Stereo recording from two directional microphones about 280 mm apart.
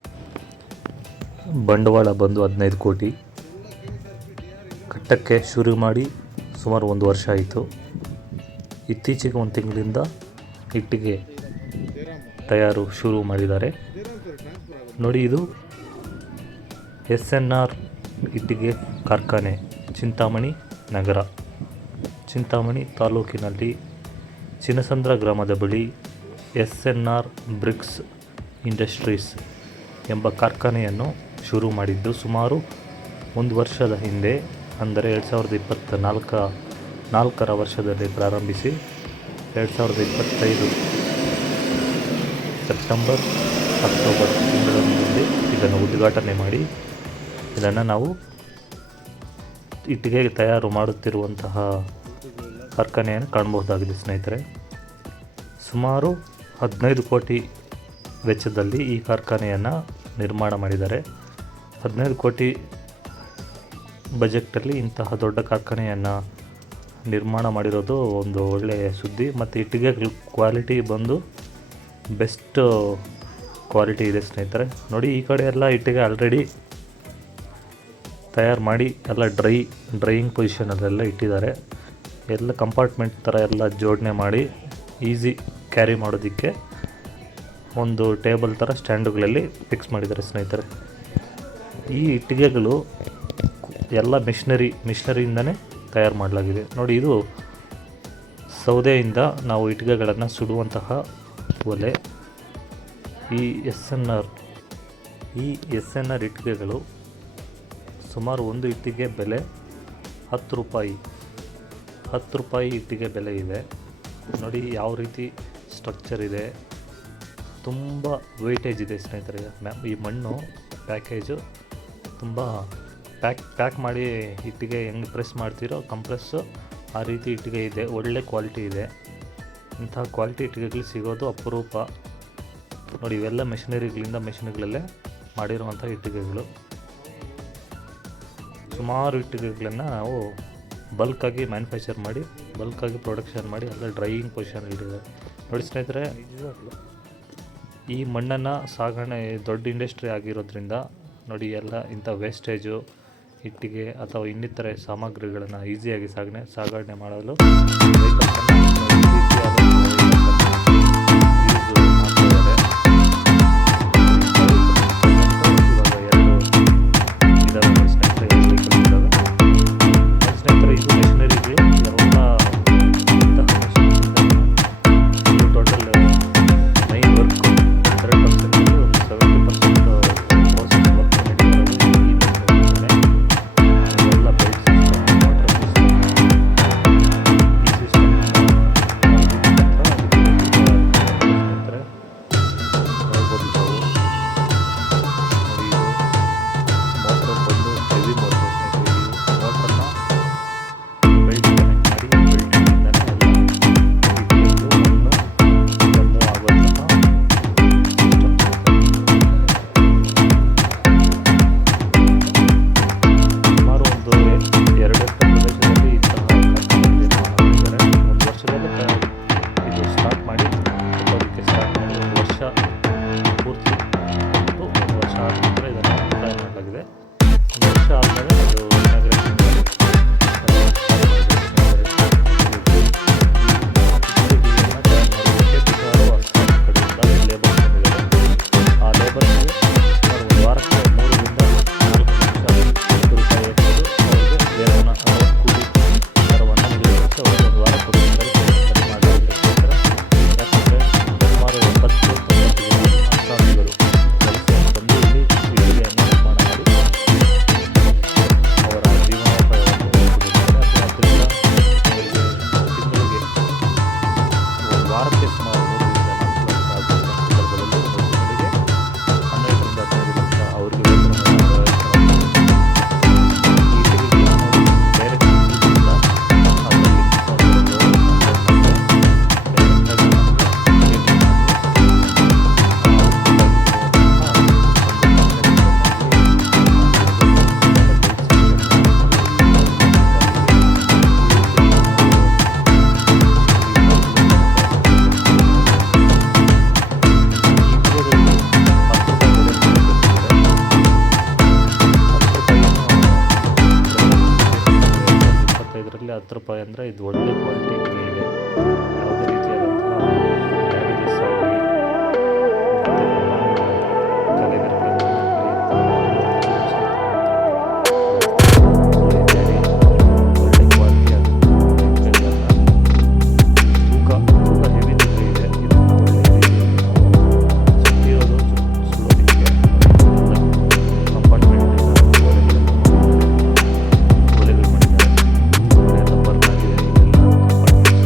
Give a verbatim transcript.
ಬಂಡವಾಳ ಬಂದು ಹದಿನೈದು ಕೋಟಿ. ಕಟ್ಟಕ್ಕೆ ಶುರು ಮಾಡಿ ಸುಮಾರು ಒಂದು ವರ್ಷ ಆಯಿತು. ಇತ್ತೀಚೆಗೆ ಒಂದು ತಿಂಗಳಿಂದ ಇಟ್ಟಿಗೆ ತಯಾರು ಶುರು ಮಾಡಿದ್ದಾರೆ. ನೋಡಿ, ಇದು ಎಸ್ ಎನ್ ಆರ್ ಇಟ್ಟಿಗೆ ಕಾರ್ಖಾನೆ, ಚಿಂತಾಮಣಿ ನಗರ, ಚಿಂತಾಮಣಿ ತಾಲೂಕಿನಲ್ಲಿ ಚಿನಸಂದ್ರ ಗ್ರಾಮದ ಬಳಿ S N R BRICS industries ಎಂಬ ಕಾರ್ಖಾನೆಯನ್ನು ಶುರು ಮಾಡಿದ್ದು ಸುಮಾರು ಒಂದು ವರ್ಷದ ಹಿಂದೆ, ಅಂದರೆ ಎರಡು ಸಾವಿರದ ಇಪ್ಪತ್ತ ನಾಲ್ಕ ನಾಲ್ಕರ ವರ್ಷದಲ್ಲಿ ಪ್ರಾರಂಭಿಸಿ ಎರಡು ಸಾವಿರದ ಇಪ್ಪತ್ತೈದು ಸೆಪ್ಟೆಂಬರ್ ಅಕ್ಟೋಬರ್ ತಿಂಗಳಲ್ಲಿ ಇದನ್ನು ಉದ್ಘಾಟನೆ ಮಾಡಿ ಇದನ್ನು ನಾವು ಇಟ್ಟಿಗೆ ತಯಾರು ಮಾಡುತ್ತಿರುವಂತಹ ಕಾರ್ಖಾನೆಯನ್ನು ಕಾಣಬಹುದಾಗಿದೆ ಸ್ನೇಹಿತರೆ. ಸುಮಾರು ಹದಿನೈದು ಕೋಟಿ ವೆಚ್ಚದಲ್ಲಿ ಈ ಕಾರ್ಖಾನೆಯನ್ನು ನಿರ್ಮಾಣ ಮಾಡಿದ್ದಾರೆ. ಹದಿನೈದು ಕೋಟಿ ಬಜೆಟಲ್ಲಿ ಇಂತಹ ದೊಡ್ಡ ಕಾರ್ಖಾನೆಯನ್ನು ನಿರ್ಮಾಣ ಮಾಡಿರೋದು ಒಂದು ಒಳ್ಳೆಯ ಸುದ್ದಿ. ಮತ್ತು ಇಟ್ಟಿಗೆ ಕ್ವಾಲಿಟಿ ಬಂದು ಬೆಸ್ಟ್ ಕ್ವಾಲಿಟಿ ಇದೆ ಸ್ನೇಹಿತರೆ. ನೋಡಿ, ಈ ಕಡೆ ಎಲ್ಲ ಇಟ್ಟಿಗೆ ಆಲ್ರೆಡಿ ತಯಾರು ಮಾಡಿ ಎಲ್ಲ ಡ್ರೈ ಡ್ರೈಯಿಂಗ್ ಪೊಸಿಷನಲ್ಲೆಲ್ಲ ಇಟ್ಟಿದ್ದಾರೆ. ಎಲ್ಲ ಕಂಪಾರ್ಟ್ಮೆಂಟ್ ಥರ ಎಲ್ಲ ಜೋಡಣೆ ಮಾಡಿ ಈಸಿ ಕ್ಯಾರಿ ಮಾಡೋದಕ್ಕೆ ಒಂದು ಟೇಬಲ್ ಥರ ಸ್ಟ್ಯಾಂಡುಗಳಲ್ಲಿ ಫಿಕ್ಸ್ ಮಾಡಿದ್ದಾರೆ ಸ್ನೇಹಿತರೆ. ಈ ಇಟ್ಟಿಗೆಗಳು ಎಲ್ಲ ಮಿಷನರಿ ಮಿಷನರಿಯಿಂದನೇ ತಯಾರು ಮಾಡಲಾಗಿದೆ. ನೋಡಿ, ಇದು ಸೌದೆಯಿಂದ ನಾವು ಇಟ್ಟಿಗೆಗಳನ್ನು ಸುಡುವಂತಹ ಒಲೆ. ಈ ಎಸ್ ಎನ್ ಆರ್ ಈ ಎಸ್ ಎನ್ ಆರ್ ಇಟ್ಟಿಗೆಗಳು ಸುಮಾರು ಒಂದು ಇಟ್ಟಿಗೆ ಬೆಲೆ ಹತ್ತು ರೂಪಾಯಿ ಹತ್ತು ರೂಪಾಯಿ ಇಟ್ಟಿಗೆ ಬೆಲೆ ಇದೆ. ನೋಡಿ ಯಾವ ರೀತಿ ಸ್ಟ್ರಕ್ಚರ್ ಇದೆ, ತುಂಬ ವೆಯ್ಟೇಜ್ ಇದೆ ಸ್ನೇಹಿತರೆ. ಈ ಮಣ್ಣು ಪ್ಯಾಕೇಜು ತುಂಬ ಪ್ಯಾಕ್ ಪ್ಯಾಕ್ ಮಾಡಿ ಇಟ್ಟಿಗೆ ಹೆಂಗೆ ಪ್ರೆಸ್ ಮಾಡ್ತೀರೋ ಕಂಪ್ರೆಸ್ಸು ಆ ರೀತಿ ಇಟ್ಟಿಗೆ ಇದೆ. ಒಳ್ಳೆ ಕ್ವಾಲಿಟಿ ಇದೆ. ಇಂಥ ಕ್ವಾಲಿಟಿ ಇಟ್ಟಿಗೆಗಳು ಸಿಗೋದು ಅಪರೂಪ. ನೋಡಿ, ಇವೆಲ್ಲ ಮೆಷಿನರಿಗಳಿಂದ ಮೆಷಿನ್ಗಳಲ್ಲೇ ಮಾಡಿರುವಂಥ ಇಟ್ಟಿಗೆಗಳು. ಸುಮಾರು ಇಟ್ಟಿಗೆಗಳನ್ನು ನಾವು ಬಲ್ಕಾಗಿ ಮ್ಯಾನುಫ್ಯಾಕ್ಚರ್ ಮಾಡಿ ಬಲ್ಕಾಗಿ ಪ್ರೊಡಕ್ಷನ್ ಮಾಡಿ ಎಲ್ಲ ಡ್ರೈಯಿಂಗ್ ಪೊಸಿಷನ್ ಇಟ್ಟಿದ್ದಾರೆ. ನೋಡಿ ಸ್ನೇಹಿತರೆ, ಈ ಮಣ್ಣನ್ನು ಸಾಗಣೆ ದೊಡ್ಡ ಇಂಡಸ್ಟ್ರಿ ಆಗಿರೋದ್ರಿಂದ ನೋಡಿ ಎಲ್ಲ ಇಂಥ ವೇಸ್ಟೇಜು ಇಟ್ಟಿಗೆ ಅಥವಾ ಇನ್ನಿತರೆ ಸಾಮಗ್ರಿಗಳನ್ನು ಈಸಿಯಾಗಿ ಸಾಗಣೆ ಸಾಗಣೆ ಮಾಡಲು ಹತ್ತು ರೂಪಾಯಿ ಅಂದರೆ ಇದು ಒಳ್ಳೆ ಕ್ವಾಲಿಟಿ ಮೀನಿದೆ. ಯಾವುದೇ ರೀತಿಯಾದಂತಹ ಡ್ಯಾಮೇಜಸ್ ಆಗಲಿ ಒಳ್ಳೆ ಕ್ವಾಲಿಟಿ ಆಗುತ್ತೆ. ತೂಕ ತೂಕ ಹೆವಿ ತೂಕ ಇದೆ. ಇದನ್ನು ಒಳ್ಳೆ ರೀತಿಯಲ್ಲಿ ನಾವು ಸುತ್ತಿರೋದು ಸುಡೋದಕ್ಕೆ ಕಂಪಾರ್ಟ್ಮೆಂಟ್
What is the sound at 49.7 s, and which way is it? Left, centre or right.
Speech, centre.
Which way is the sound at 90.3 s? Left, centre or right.
Centre.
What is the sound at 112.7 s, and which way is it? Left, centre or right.
Speech, centre.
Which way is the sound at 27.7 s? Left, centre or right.
Centre.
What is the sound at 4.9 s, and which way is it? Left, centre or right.
Speech, centre.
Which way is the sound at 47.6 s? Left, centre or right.
Centre.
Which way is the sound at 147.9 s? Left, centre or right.
Centre.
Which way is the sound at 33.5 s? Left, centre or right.
Centre.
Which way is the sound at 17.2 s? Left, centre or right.
Centre.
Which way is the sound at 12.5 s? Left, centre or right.
Centre.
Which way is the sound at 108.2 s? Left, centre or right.
Centre.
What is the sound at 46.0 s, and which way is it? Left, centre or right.
Speech, centre.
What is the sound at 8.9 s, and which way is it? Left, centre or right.
Speech, centre.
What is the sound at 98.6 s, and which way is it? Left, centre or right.
Speech, centre.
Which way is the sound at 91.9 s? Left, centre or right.
Centre.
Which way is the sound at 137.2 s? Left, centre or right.
Centre.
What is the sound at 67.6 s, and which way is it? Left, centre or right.
Speech, centre.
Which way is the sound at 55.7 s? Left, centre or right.
Centre.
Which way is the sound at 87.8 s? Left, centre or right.
Centre.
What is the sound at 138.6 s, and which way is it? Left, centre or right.
Speech, centre.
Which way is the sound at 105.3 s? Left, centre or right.
Centre.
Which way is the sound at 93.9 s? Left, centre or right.
Centre.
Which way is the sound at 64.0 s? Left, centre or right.
Centre.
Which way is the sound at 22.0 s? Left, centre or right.
Centre.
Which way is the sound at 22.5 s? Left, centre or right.
Centre.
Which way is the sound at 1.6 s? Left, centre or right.
Centre.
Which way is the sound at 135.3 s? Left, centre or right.
Centre.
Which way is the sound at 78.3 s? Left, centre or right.
Centre.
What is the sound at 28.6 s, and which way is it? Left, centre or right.
Speech, centre.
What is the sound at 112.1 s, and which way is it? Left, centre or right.
Speech, centre.